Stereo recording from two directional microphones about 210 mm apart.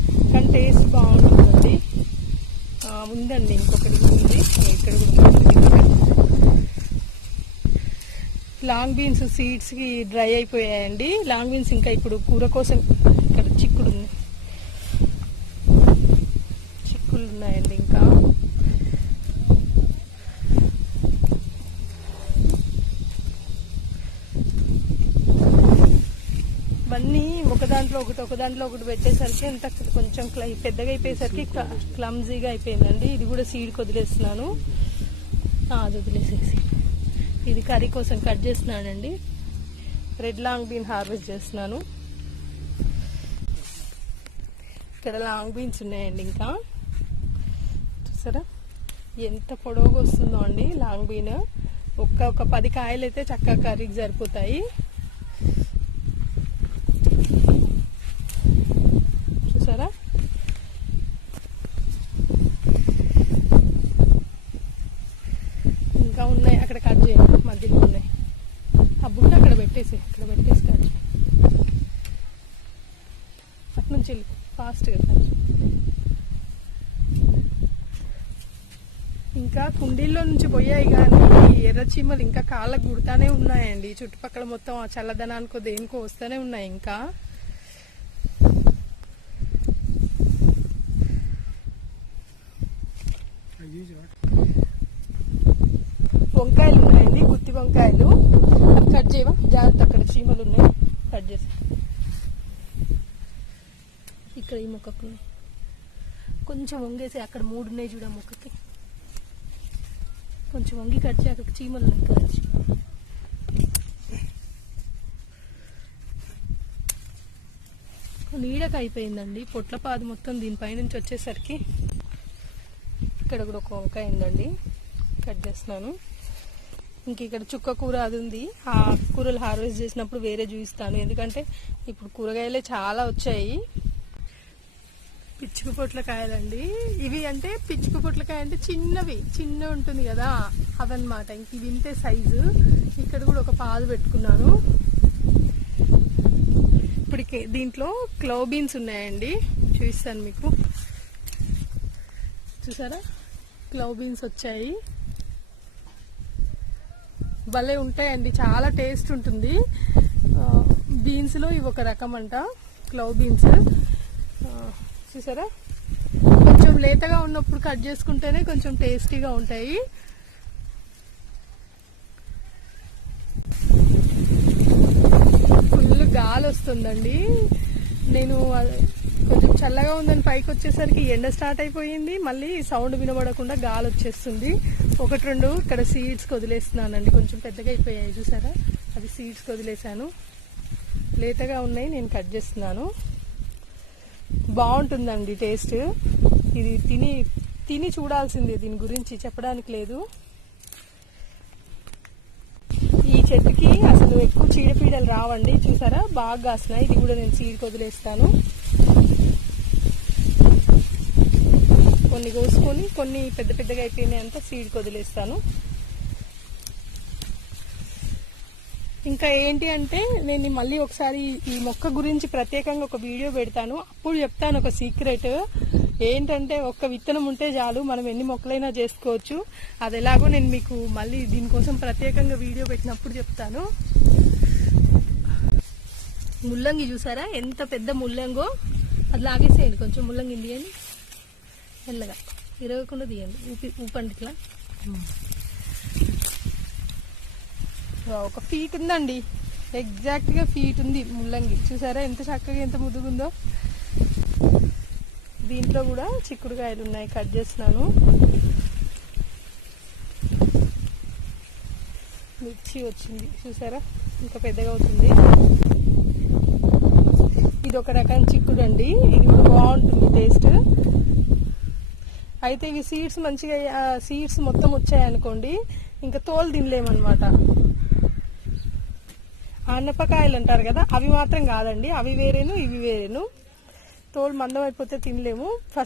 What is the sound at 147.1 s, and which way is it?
Speech, centre (ahead or behind).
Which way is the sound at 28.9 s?
Centre (ahead or behind).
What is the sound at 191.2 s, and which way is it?
Speech, 10° left (ahead or behind).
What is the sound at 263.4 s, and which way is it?
Speech, centre (ahead or behind).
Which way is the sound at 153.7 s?
20° left (ahead or behind).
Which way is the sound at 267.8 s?
10° left (ahead or behind).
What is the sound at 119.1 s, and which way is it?
Speech, centre (ahead or behind).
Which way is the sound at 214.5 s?
5° left (ahead or behind).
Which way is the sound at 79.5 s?
5° left (ahead or behind).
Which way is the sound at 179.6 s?
15° left (ahead or behind).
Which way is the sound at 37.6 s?
10° left (ahead or behind).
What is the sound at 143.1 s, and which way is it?
Speech, centre (ahead or behind).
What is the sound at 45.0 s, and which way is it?
Speech, 10° left (ahead or behind).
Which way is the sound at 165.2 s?
15° left (ahead or behind).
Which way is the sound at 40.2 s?
5° left (ahead or behind).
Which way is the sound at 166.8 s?
15° left (ahead or behind).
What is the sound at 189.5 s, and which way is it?
Speech, centre (ahead or behind).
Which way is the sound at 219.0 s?
10° left (ahead or behind).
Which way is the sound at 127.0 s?
Centre (ahead or behind).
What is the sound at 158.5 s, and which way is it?
Speech, 5° left (ahead or behind).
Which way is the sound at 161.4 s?
10° left (ahead or behind).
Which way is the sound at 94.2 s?
Centre (ahead or behind).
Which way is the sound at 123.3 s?
Centre (ahead or behind).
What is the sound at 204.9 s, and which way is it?
Speech, 10° left (ahead or behind).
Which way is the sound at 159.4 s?
20° left (ahead or behind).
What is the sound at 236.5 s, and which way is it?
Speech, 5° left (ahead or behind).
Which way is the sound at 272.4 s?
10° left (ahead or behind).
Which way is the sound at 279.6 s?
10° left (ahead or behind).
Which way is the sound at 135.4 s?
10° left (ahead or behind).